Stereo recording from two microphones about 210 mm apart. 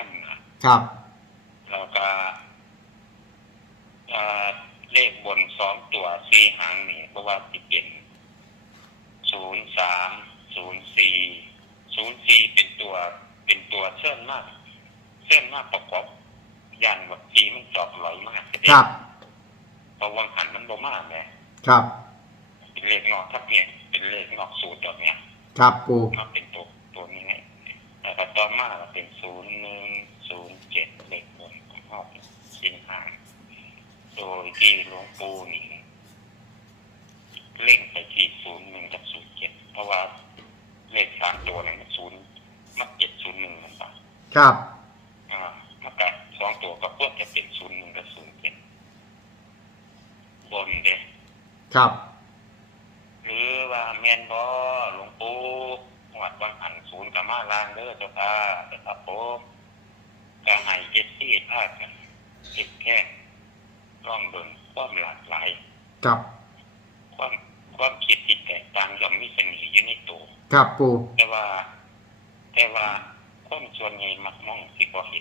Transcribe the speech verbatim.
ครับแล้วก็เลขบนสองตัวสี่หางนี่เพราะว่าจะเป็นศูนย์สามศูนย์สี่ศูนย์สี่เป็นตัวเป็นตัวเชื่อมมากเชื่อมมากประกอบยันวัดจีมันจอบไหลมากครับเพราะวังหันมันบ่มากเลยครับเป็นเลขนอกทับเนี่ยเป็นเลขนอกสูตรแบบเนี้ยครับปูมันเป็นตัวตัวนี้ไงแต่พอต่อมาเป็นศูนย์หนึ่งศูนย์เจ็ดเลขบนของห้องชิ้นหางโดยที่หลวงปู่นี่เล่งไปที่ศูนย์หนึ่งกับศูนย์เจ็ดเพราะว่าเลขสามตัวเนี่ยมันศูนย์มันเจ็ดศูนย์หนึ่งมันต่างครับอ่ามาแต่สองตัวก็พวกจะเป็นศูนย์หนึ่งกับศูนย์เจ็ดบนเด้ครับหรือว่าแมนบอหลวงปู่หวดวังหันศูนย์กับมาลางเด้อเจ้าค่ะแต่ครับผมกระหายเจ็ดที่พลาดกันเจ็ดแค่ร่องเบิ่งความหลากหลายครับความความคิดที่แตกต่างย่อมมีเสน่ห์อยู่ในตัวครับปู่แต่ว่าแต่ว่าความส่วนใหญ่มักมองสิบ่เห็น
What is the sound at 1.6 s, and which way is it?
Telephone, 30° left (ahead or behind).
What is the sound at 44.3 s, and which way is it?
A man's voice, 15° left (ahead or behind).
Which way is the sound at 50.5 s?
30° left (ahead or behind).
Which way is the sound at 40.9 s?
30° left (ahead or behind).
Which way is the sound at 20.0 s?
30° left (ahead or behind).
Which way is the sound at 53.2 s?
30° left (ahead or behind).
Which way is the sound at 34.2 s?
30° left (ahead or behind).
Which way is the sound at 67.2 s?
30° left (ahead or behind).